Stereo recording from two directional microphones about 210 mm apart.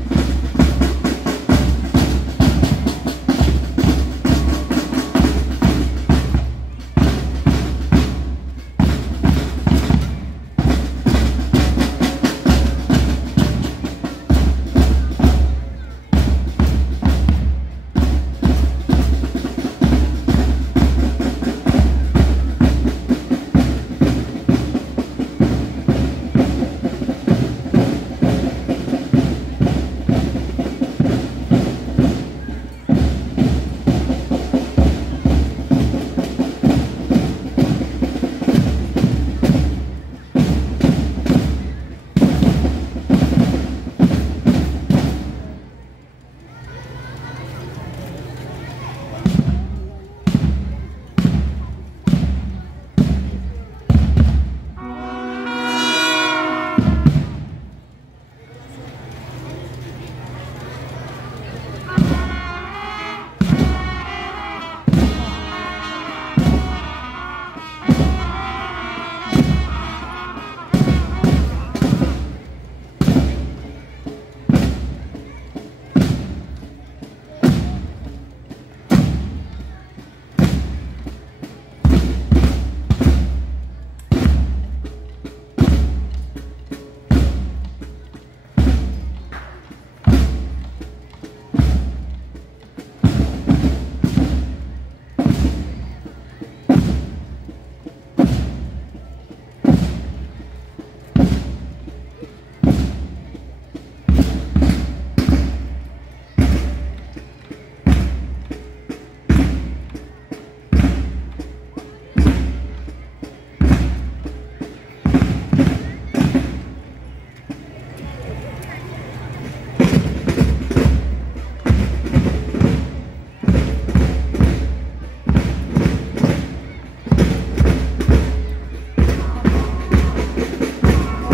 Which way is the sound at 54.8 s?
Centre (ahead or behind).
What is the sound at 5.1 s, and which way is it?
Drum, 5° right (ahead or behind).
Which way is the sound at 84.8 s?
5° left (ahead or behind).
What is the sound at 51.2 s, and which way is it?
Basketball bounce, centre (ahead or behind).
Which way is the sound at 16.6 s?
20° left (ahead or behind).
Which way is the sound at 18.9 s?
20° right (ahead or behind).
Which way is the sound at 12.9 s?
20° right (ahead or behind).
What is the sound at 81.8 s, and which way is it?
Music, 15° left (ahead or behind).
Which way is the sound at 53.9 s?
Centre (ahead or behind).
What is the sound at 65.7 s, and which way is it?
Music, centre (ahead or behind).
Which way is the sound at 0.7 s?
15° left (ahead or behind).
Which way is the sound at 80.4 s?
15° left (ahead or behind).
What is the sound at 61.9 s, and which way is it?
Music, centre (ahead or behind).